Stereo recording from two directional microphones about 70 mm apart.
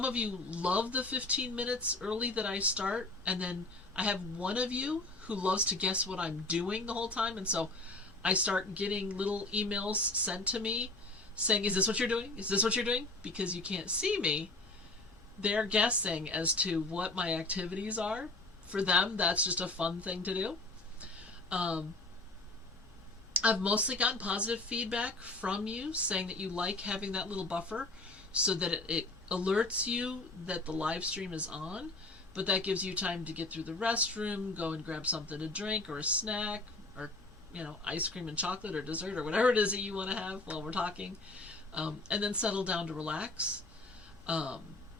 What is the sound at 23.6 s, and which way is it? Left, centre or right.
Speech, centre.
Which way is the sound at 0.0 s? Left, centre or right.
Centre.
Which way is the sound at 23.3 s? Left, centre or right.
Centre.